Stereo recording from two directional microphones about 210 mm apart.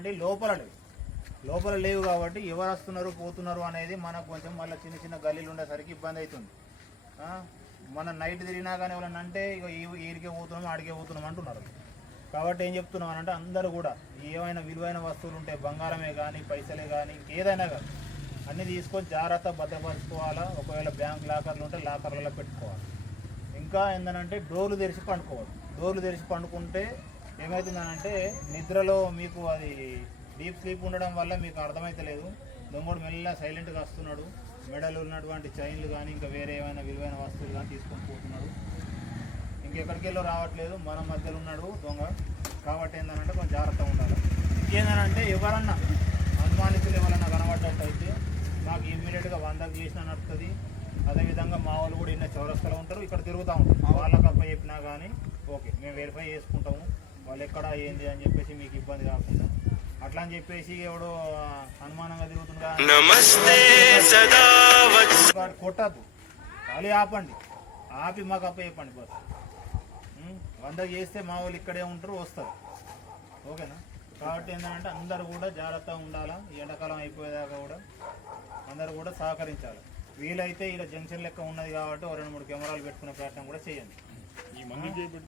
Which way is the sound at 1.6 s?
25° left (ahead or behind).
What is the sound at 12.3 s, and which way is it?
Speech, 20° left (ahead or behind).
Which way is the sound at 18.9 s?
20° left (ahead or behind).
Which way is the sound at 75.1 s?
20° left (ahead or behind).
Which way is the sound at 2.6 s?
5° left (ahead or behind).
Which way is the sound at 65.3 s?
10° left (ahead or behind).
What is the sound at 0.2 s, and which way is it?
Speech, 20° left (ahead or behind).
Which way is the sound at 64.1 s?
45° left (ahead or behind).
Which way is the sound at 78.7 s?
10° left (ahead or behind).